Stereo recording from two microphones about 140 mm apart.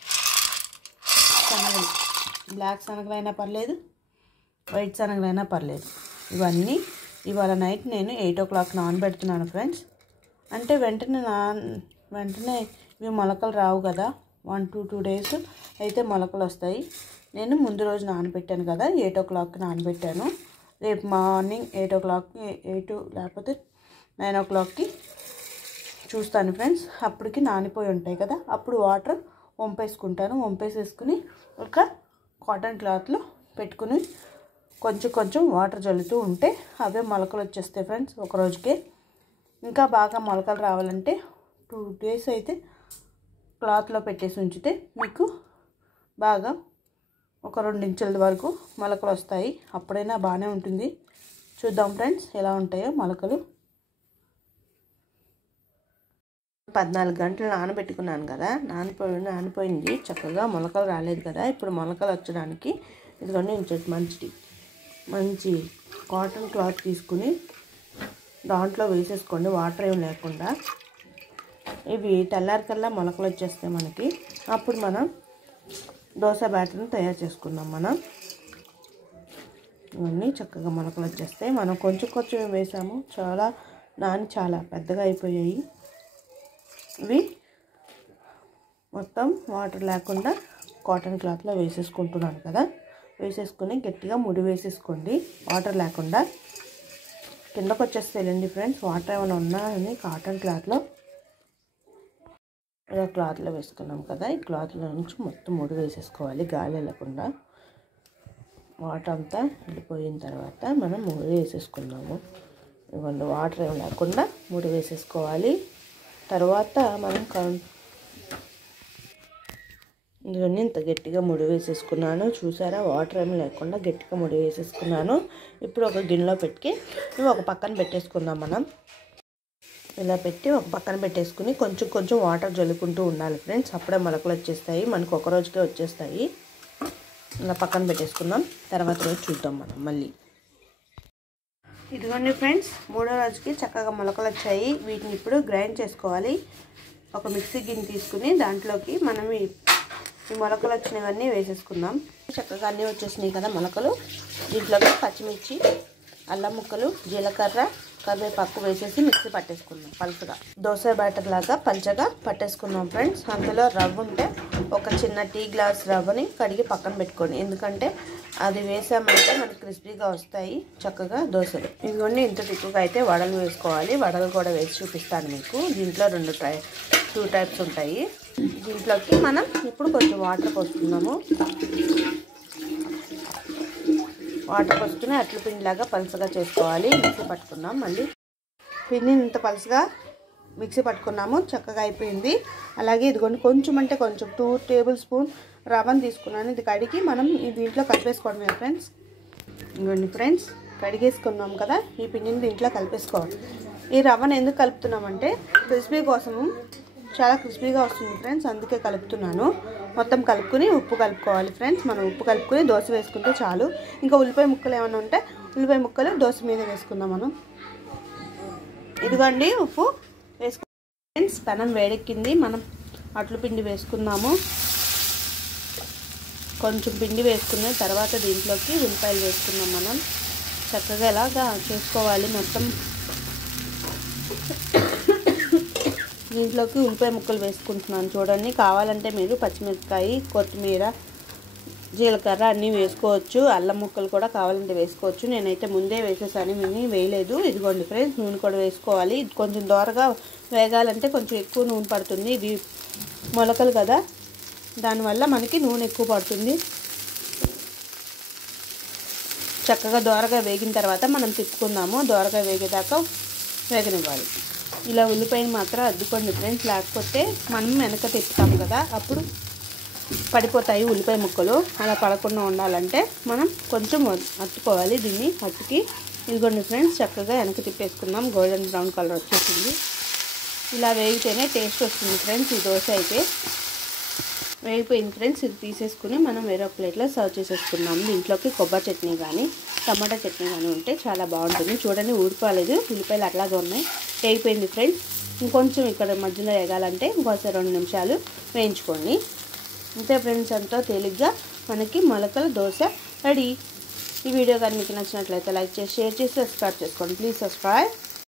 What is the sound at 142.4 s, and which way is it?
Speech, 5° left (ahead or behind).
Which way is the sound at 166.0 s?
Centre (ahead or behind).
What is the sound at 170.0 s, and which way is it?
Speech, centre (ahead or behind).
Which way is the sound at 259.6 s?
5° left (ahead or behind).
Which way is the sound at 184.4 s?
5° left (ahead or behind).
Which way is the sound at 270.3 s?
5° left (ahead or behind).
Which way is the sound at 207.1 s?
Centre (ahead or behind).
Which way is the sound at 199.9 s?
5° right (ahead or behind).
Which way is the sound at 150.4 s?
10° left (ahead or behind).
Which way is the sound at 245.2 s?
Centre (ahead or behind).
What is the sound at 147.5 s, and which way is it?
Speech, 5° left (ahead or behind).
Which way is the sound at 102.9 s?
5° left (ahead or behind).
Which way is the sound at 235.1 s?
90° left.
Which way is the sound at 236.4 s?
20° left (ahead or behind).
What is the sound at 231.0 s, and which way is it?
A woman's voice, 5° right (ahead or behind).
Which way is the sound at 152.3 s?
15° right (ahead or behind).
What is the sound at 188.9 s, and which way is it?
Speech, 5° right (ahead or behind).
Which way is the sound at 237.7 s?
20° right (ahead or behind).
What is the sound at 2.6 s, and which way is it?
A woman's voice, centre (ahead or behind).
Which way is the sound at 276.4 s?
10° left (ahead or behind).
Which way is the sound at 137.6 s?
5° left (ahead or behind).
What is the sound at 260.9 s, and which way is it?
Frying, centre (ahead or behind).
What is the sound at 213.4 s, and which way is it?
A woman's voice, centre (ahead or behind).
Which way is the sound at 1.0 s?
20° right (ahead or behind).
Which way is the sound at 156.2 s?
10° right (ahead or behind).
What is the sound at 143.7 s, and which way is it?
Speech, 10° right (ahead or behind).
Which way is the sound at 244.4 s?
15° left (ahead or behind).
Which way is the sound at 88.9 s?
10° right (ahead or behind).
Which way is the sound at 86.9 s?
10° right (ahead or behind).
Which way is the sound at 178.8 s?
Centre (ahead or behind).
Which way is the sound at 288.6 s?
20° right (ahead or behind).